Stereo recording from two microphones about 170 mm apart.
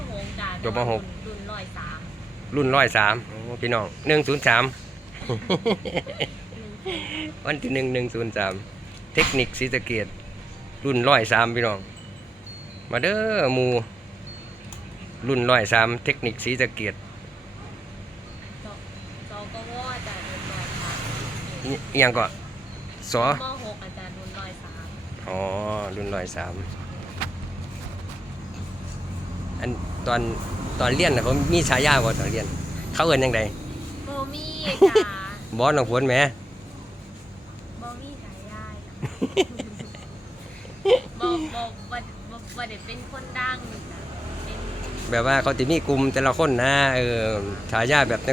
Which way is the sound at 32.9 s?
Centre (ahead or behind).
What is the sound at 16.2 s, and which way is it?
Speech, 10° left (ahead or behind).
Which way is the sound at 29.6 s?
Centre (ahead or behind).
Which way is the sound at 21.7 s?
15° left (ahead or behind).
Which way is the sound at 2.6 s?
10° left (ahead or behind).